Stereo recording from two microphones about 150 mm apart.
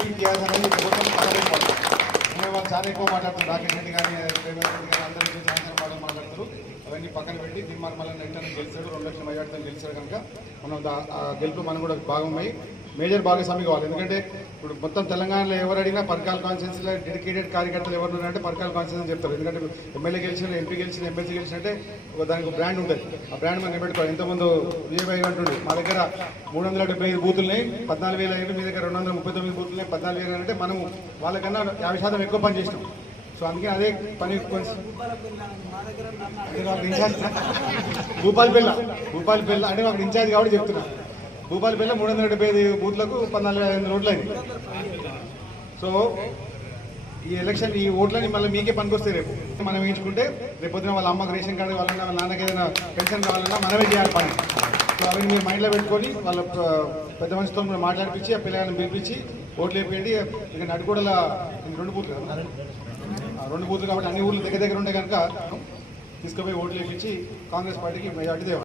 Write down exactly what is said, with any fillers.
వాళ్ళు చాలా ఎక్కువ మాట్లాడుతారు, రాకేష్ రెడ్డి కానీ రేవంత్ రెడ్డి కానీ అందరికీ సాయంత్రం పాటలు మాట్లాడతారు. అవన్నీ పక్కన పెట్టి దీని మళ్ళీ నెట్టని గెలిచాడు, రెండు లక్షల మెజార్టీతో గెలిచాడు కనుక మనం గెలుపు మనం కూడా భాగమై మేజర్ భాగస్వామి కావాలి. ఎందుకంటే ఇప్పుడు మొత్తం తెలంగాణలో ఎవరు అడిగినా పర్కాల్ కాన్స్టిట్యూన్సీలో డెడికేటెడ్ కార్యకర్తలు ఎవరు ఉన్నారంటే పర్కాల్ కాన్స్టిట్యూన్సీ చెప్తారు. ఎందుకంటే ఎమ్మెల్యే గెలిచిన, ఎంపీ గెలిచిన, ఎమ్మెల్సీ గెలిచినట్టే దానికి ఒక బ్రాండ్ ఉంటుంది. ఆ బ్రాండ్ మనం నిలబెట్టుకోవాలి. ఇంతకుముందు విజయభాయి అంటుండే మా దగ్గర మూడు వందల డెబ్బై ఐదు బూతులున్నాయి, పద్నాలుగు వేల ఐదు, మీ దగ్గర రెండు వందల ముప్పై తొమ్మిది బూతులున్నాయి, పద్నాలుగు వేలు అంటే మనము వాళ్ళకన్నా యాభై శాతం ఎక్కువ పని చేసినాం. సో అందుకే అదే పని భూపాలపల్లి భూపాలపల్లి అంటే మాకు ఇన్ఛార్జ్ కాబట్టి చెప్తున్నా. భూపాలపల్లి మూడు వందల డెబ్బై ఐదు బూత్లకు పద్నాలుగు ఐదు రోడ్లు అయింది. సో ఈ ఎలక్షన్ ఈ ఓట్లని మళ్ళీ మీకే పనికొస్తాయి. రేపు మనం వేయించుకుంటే రేపు పొద్దున వాళ్ళ అమ్మకి రేషన్ కార్డు కావాలన్నా, వాళ్ళ నాన్నకి ఏదైనా పెన్షన్ కావాలన్నా మనమే చేయాలి పని. సో అవన్నీ మీరు మైండ్లో పెట్టుకొని వాళ్ళ పెద్ద మనిషితో మాట్లాడిపించి ఆ పిల్లగాలను పిలిపించి ఓట్లు వేయండి. ఇక నడుకోడల రెండు బూత్లు కదా, రెండు బూత్లు కాబట్టి అన్ని ఊర్లు దగ్గర దగ్గర ఉంటే కనుక తీసుకుపోయి ఓట్లు వేయించి కాంగ్రెస్ పార్టీకి మెజార్టీ తేవాలి.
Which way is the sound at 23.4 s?
20° left (ahead or behind).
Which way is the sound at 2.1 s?
45° right (ahead or behind).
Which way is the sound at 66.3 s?
15° left (ahead or behind).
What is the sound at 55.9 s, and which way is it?
A man's voice, 20° left (ahead or behind).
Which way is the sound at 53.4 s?
15° left (ahead or behind).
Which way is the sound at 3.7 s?
55° left (ahead or behind).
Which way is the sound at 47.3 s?
20° left (ahead or behind).